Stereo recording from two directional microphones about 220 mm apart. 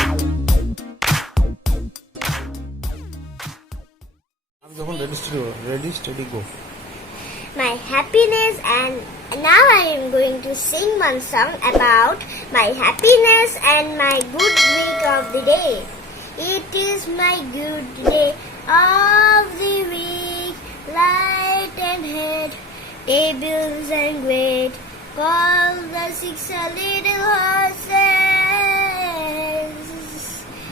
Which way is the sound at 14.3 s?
Centre (ahead or behind).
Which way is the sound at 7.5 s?
5° left (ahead or behind).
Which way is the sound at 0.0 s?
Centre (ahead or behind).